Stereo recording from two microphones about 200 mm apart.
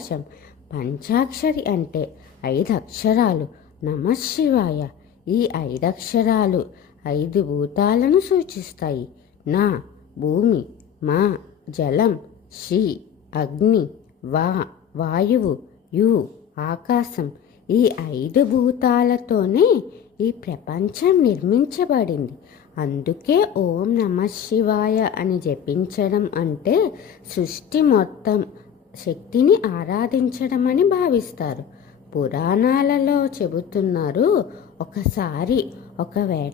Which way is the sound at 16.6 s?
50° left (ahead or behind).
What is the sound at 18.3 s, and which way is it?
A woman's voice, 45° left (ahead or behind).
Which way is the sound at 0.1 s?
45° left (ahead or behind).